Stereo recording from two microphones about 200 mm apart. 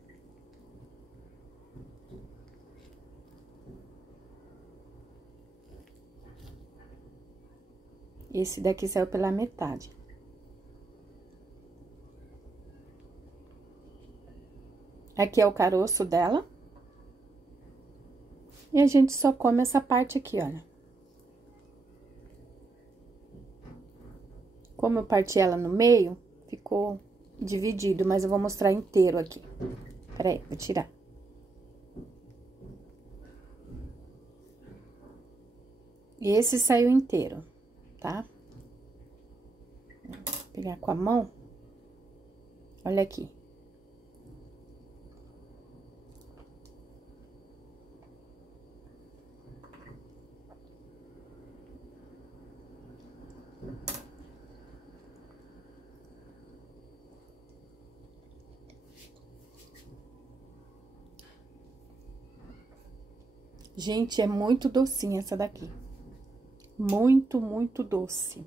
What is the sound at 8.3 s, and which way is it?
Speech, 15° right (ahead or behind).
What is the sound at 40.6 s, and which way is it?
A woman's voice, 15° right (ahead or behind).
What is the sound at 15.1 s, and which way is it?
Speech, 15° right (ahead or behind).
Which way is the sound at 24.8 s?
10° right (ahead or behind).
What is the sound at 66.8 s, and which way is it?
Speech, 10° right (ahead or behind).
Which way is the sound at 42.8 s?
15° right (ahead or behind).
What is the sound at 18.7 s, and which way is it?
Speech, 15° right (ahead or behind).